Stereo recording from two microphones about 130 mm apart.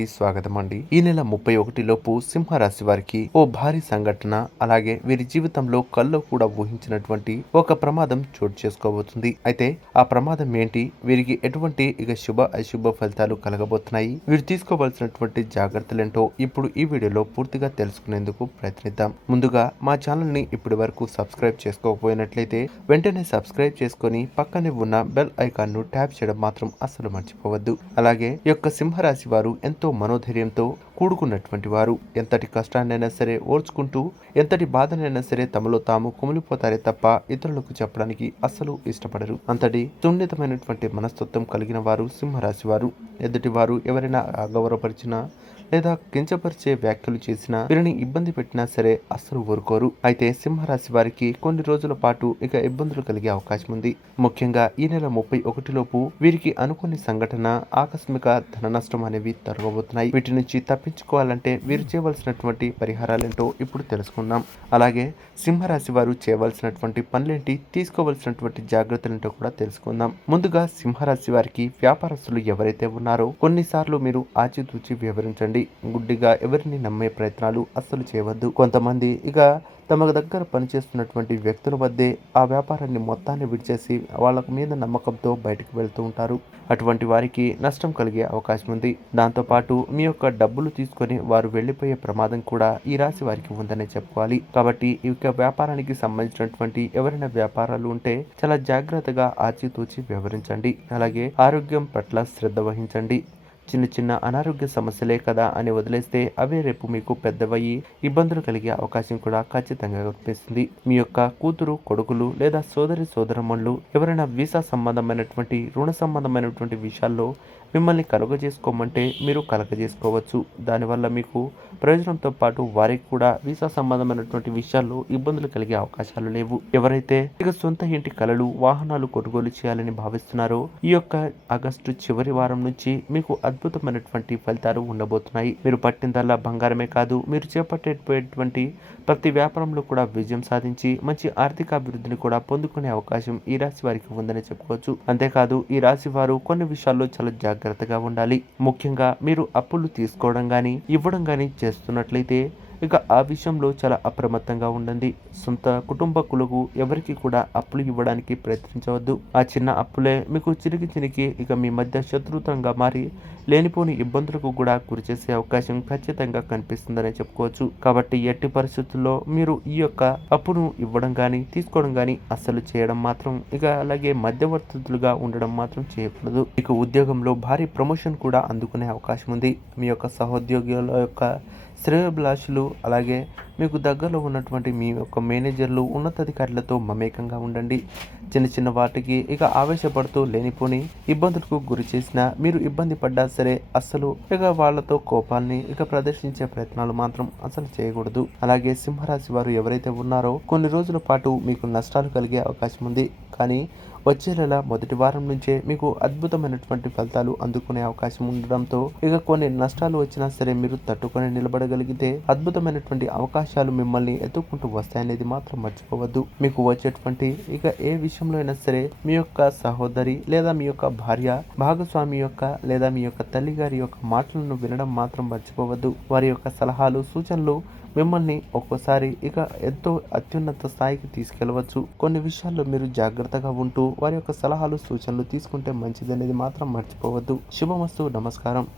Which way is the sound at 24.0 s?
Centre (ahead or behind).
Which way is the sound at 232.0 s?
30° right (ahead or behind).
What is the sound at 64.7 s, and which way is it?
Speech, centre (ahead or behind).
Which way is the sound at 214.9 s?
25° right (ahead or behind).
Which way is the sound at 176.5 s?
5° right (ahead or behind).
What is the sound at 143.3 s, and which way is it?
Speech, 15° right (ahead or behind).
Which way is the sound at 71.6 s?
10° right (ahead or behind).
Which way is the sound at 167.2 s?
15° right (ahead or behind).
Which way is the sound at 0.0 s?
Centre (ahead or behind).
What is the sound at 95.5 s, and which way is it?
Speech, 15° right (ahead or behind).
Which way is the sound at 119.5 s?
15° right (ahead or behind).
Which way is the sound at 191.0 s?
20° right (ahead or behind).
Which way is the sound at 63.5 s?
5° left (ahead or behind).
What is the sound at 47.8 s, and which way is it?
Speech, 10° right (ahead or behind).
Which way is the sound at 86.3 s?
10° right (ahead or behind).